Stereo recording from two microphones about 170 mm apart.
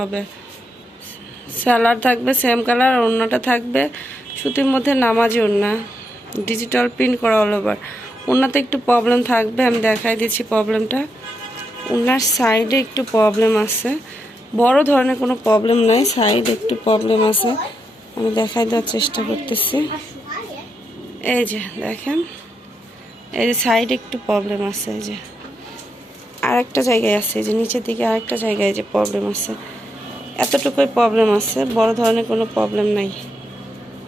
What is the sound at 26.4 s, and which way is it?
A woman's voice, 15° left (ahead or behind).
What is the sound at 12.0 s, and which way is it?
A woman's voice, 20° left (ahead or behind).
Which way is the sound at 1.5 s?
10° left (ahead or behind).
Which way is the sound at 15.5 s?
35° left (ahead or behind).